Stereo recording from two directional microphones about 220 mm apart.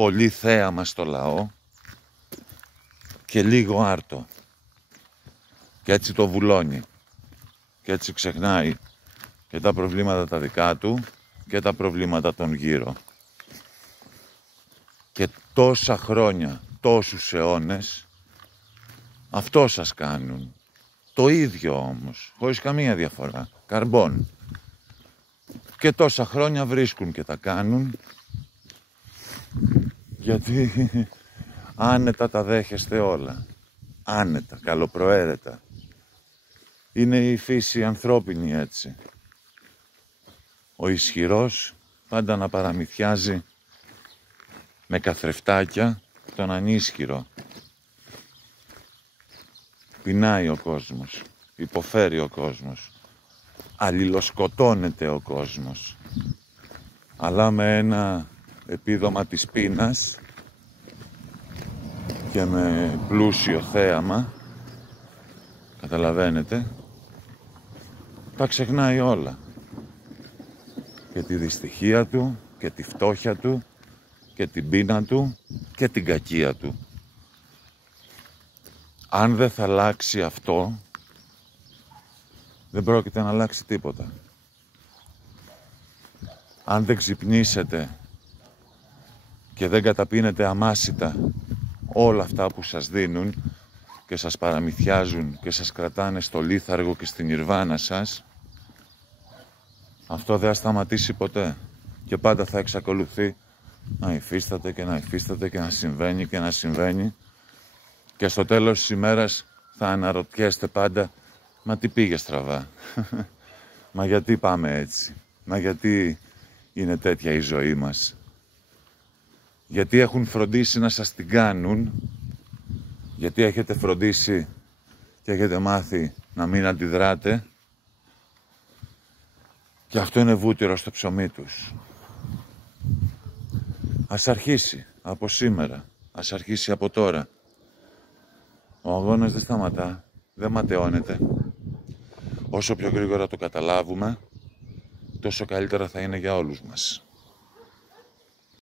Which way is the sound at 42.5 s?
5° left (ahead or behind).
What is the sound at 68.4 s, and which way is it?
Speech, 5° left (ahead or behind).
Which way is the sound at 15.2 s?
5° left (ahead or behind).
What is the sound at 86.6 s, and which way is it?
Speech, 10° left (ahead or behind).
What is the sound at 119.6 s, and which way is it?
Speech, 10° left (ahead or behind).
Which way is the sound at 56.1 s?
55° right (ahead or behind).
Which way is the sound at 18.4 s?
55° right (ahead or behind).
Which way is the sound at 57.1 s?
10° left (ahead or behind).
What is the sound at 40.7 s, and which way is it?
Speech, 10° left (ahead or behind).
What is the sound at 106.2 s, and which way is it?
A man's voice, 10° left (ahead or behind).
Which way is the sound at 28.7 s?
55° right (ahead or behind).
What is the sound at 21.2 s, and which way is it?
Speech, 5° left (ahead or behind).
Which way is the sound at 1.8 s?
55° right (ahead or behind).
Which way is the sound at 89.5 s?
5° left (ahead or behind).